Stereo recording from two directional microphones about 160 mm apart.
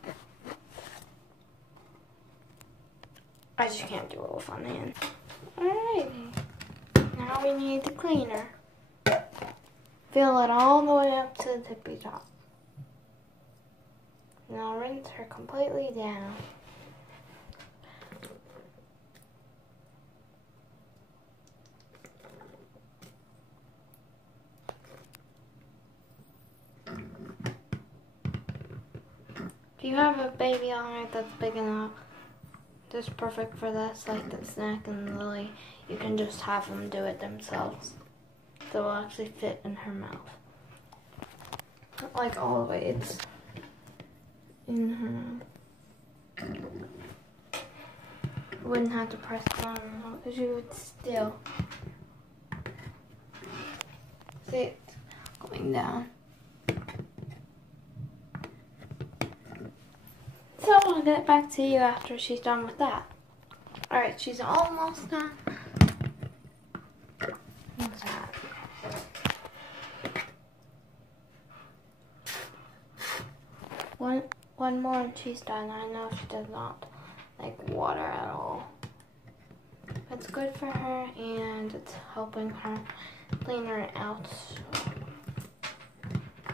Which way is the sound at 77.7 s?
15° right (ahead or behind).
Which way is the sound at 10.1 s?
20° right (ahead or behind).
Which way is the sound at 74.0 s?
Centre (ahead or behind).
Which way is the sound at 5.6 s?
Centre (ahead or behind).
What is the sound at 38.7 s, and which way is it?
Speech, 5° left (ahead or behind).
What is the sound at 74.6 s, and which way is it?
Speech, 15° right (ahead or behind).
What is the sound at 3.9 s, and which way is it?
Speech, centre (ahead or behind).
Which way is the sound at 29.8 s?
5° left (ahead or behind).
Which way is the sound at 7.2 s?
Centre (ahead or behind).